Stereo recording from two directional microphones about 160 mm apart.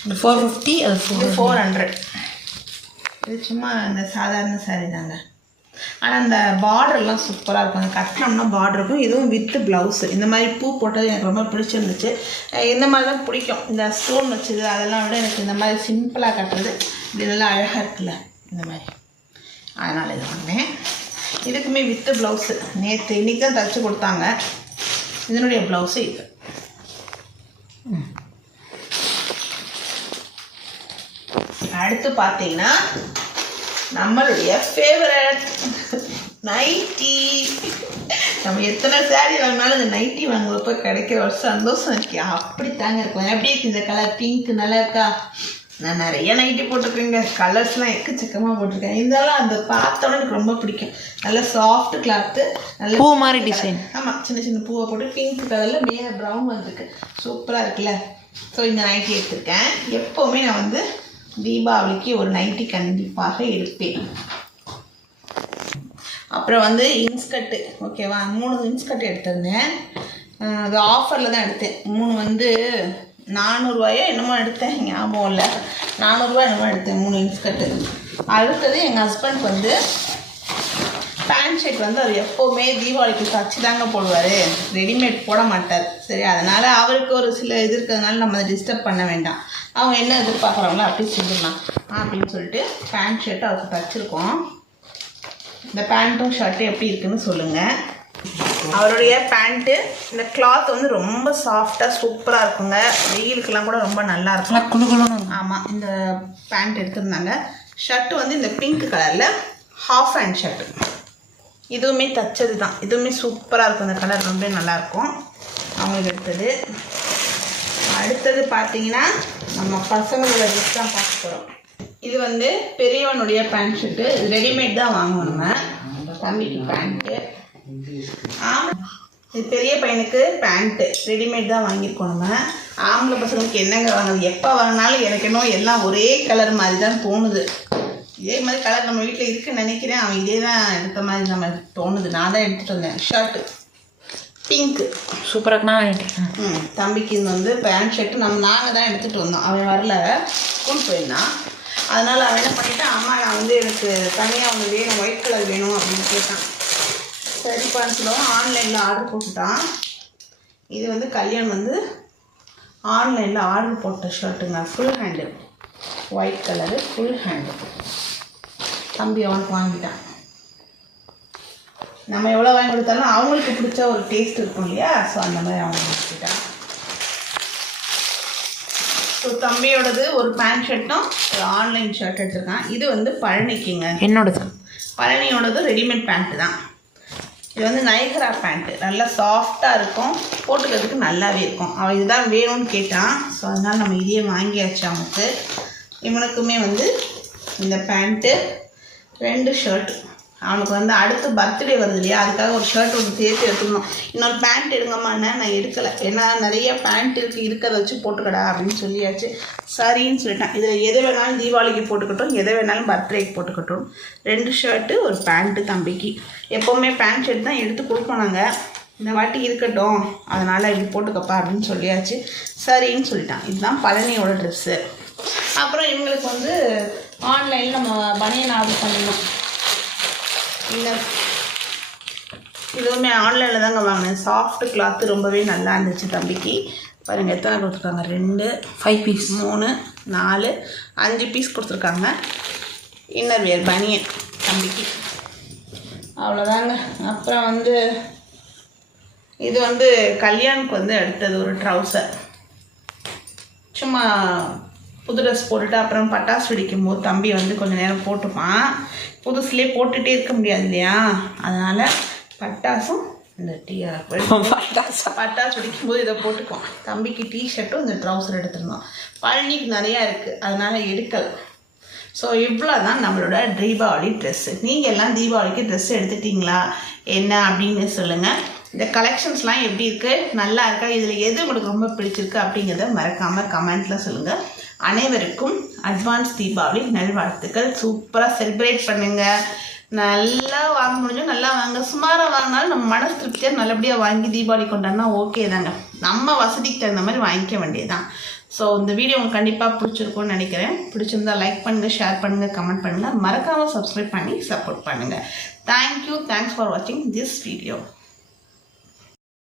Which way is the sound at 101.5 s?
10° left (ahead or behind).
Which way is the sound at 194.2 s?
10° left (ahead or behind).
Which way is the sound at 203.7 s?
20° left (ahead or behind).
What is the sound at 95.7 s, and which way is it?
Speech, 10° left (ahead or behind).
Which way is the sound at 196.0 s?
10° left (ahead or behind).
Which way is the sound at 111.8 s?
10° left (ahead or behind).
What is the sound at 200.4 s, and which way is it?
Speech, 10° left (ahead or behind).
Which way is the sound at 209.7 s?
20° left (ahead or behind).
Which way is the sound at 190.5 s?
10° left (ahead or behind).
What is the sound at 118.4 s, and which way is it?
Speech, 10° left (ahead or behind).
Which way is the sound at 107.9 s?
10° left (ahead or behind).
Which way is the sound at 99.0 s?
10° left (ahead or behind).